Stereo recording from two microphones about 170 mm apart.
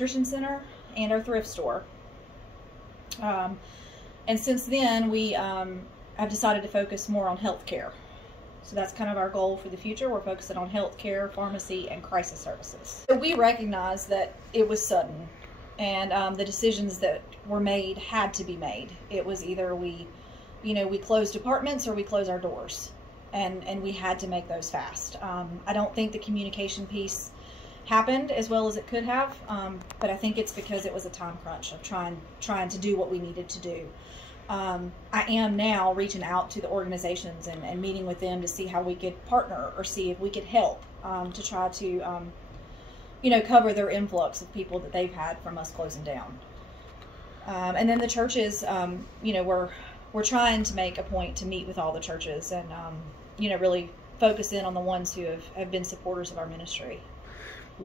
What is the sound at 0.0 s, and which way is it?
A woman's voice, 5° right (ahead or behind).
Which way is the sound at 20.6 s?
Centre (ahead or behind).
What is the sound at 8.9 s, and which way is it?
A woman's voice, 5° right (ahead or behind).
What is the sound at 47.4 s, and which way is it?
A woman's voice, 5° right (ahead or behind).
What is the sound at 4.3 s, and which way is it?
A woman's voice, 5° right (ahead or behind).